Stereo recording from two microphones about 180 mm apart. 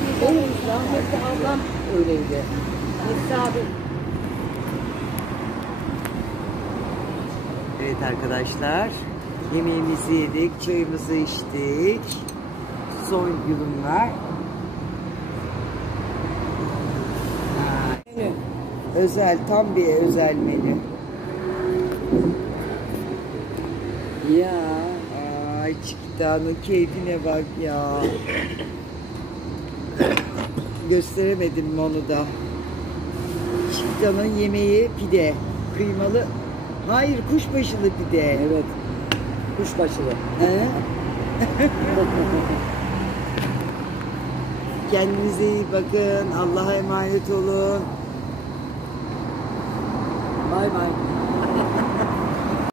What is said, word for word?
Benim rahmetli ablam öyleydi. Mesut abi. Evet arkadaşlar, yemeğimizi yedik, çayımızı içtik. Son yudumlar. Menü. Özel, tam bir özel menü. Ya, ay Çikitan'ın keyfine bak ya. Gösteremedim onu da. Çikitan'ın yemeği pide, kıymalı. Hayır, kuşbaşılı pide. Evet. Kuşbaşılı. He? Kendinize iyi bakın. Allah'a emanet olun. Bay bay.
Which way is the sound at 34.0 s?
45° left (ahead or behind).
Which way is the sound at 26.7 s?
40° left (ahead or behind).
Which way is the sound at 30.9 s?
30° left (ahead or behind).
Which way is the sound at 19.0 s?
35° left (ahead or behind).